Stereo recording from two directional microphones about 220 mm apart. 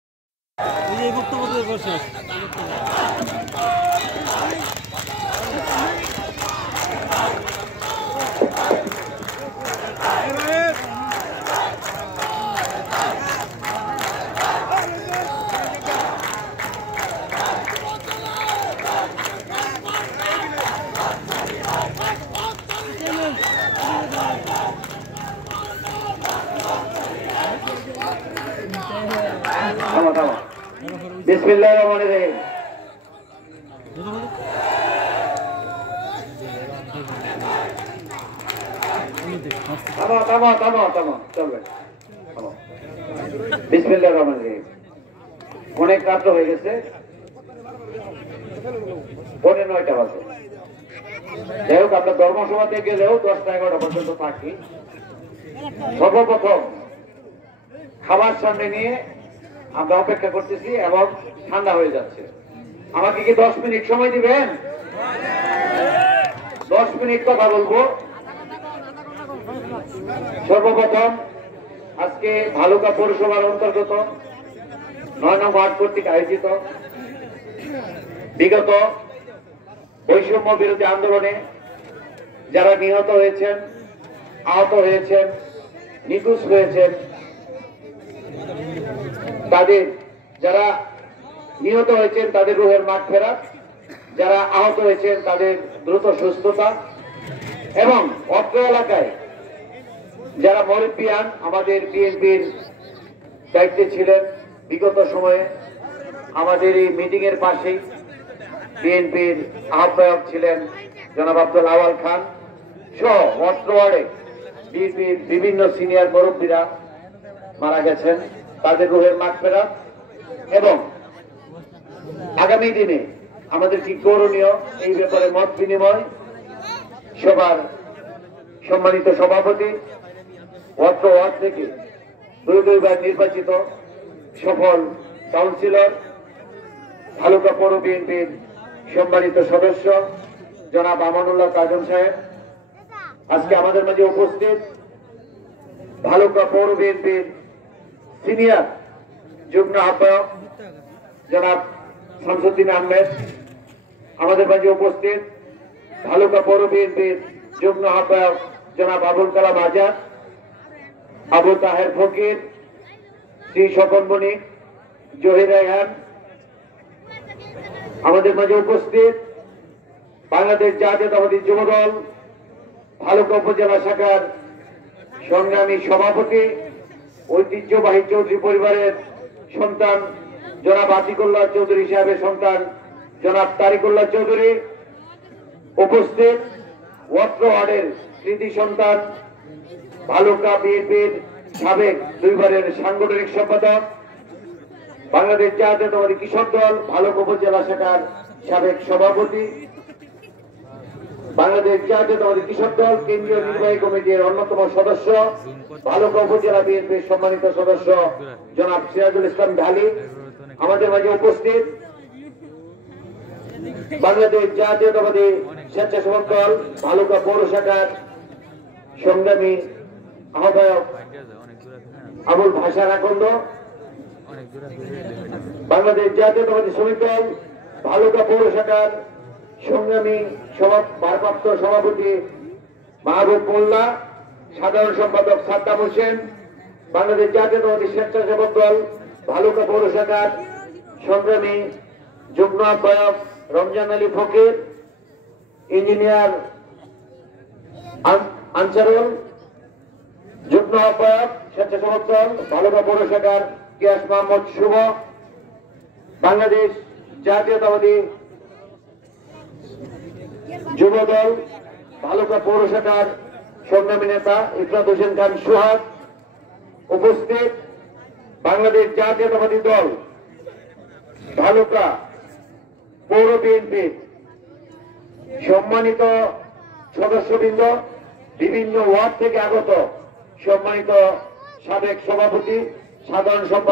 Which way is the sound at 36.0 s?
25° left (ahead or behind).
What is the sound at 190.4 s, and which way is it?
Speech, 35° right (ahead or behind).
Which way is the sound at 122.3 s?
45° left (ahead or behind).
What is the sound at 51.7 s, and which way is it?
Speech, 35° right (ahead or behind).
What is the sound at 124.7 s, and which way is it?
A man's voice, 60° left (ahead or behind).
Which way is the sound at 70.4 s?
30° right (ahead or behind).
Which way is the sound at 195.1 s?
30° right (ahead or behind).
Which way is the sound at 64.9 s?
50° right (ahead or behind).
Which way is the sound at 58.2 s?
40° right (ahead or behind).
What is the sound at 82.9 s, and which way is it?
A man's voice, 35° right (ahead or behind).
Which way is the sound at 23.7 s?
25° left (ahead or behind).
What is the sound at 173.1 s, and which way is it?
A man's voice, 35° right (ahead or behind).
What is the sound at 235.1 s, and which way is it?
A man's voice, 25° right (ahead or behind).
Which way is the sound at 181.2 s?
35° right (ahead or behind).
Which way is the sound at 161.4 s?
35° right (ahead or behind).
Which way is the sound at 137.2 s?
60° right (ahead or behind).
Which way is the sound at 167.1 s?
50° left (ahead or behind).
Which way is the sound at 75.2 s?
35° right (ahead or behind).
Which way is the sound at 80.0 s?
60° right (ahead or behind).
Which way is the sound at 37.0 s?
25° left (ahead or behind).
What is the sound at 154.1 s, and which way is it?
Speech, 35° right (ahead or behind).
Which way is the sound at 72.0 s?
35° right (ahead or behind).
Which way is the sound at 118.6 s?
35° left (ahead or behind).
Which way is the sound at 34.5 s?
25° left (ahead or behind).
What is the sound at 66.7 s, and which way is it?
Speech, 30° right (ahead or behind).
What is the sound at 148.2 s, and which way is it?
A man's voice, 60° right (ahead or behind).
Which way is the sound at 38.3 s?
25° left (ahead or behind).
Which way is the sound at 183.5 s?
35° right (ahead or behind).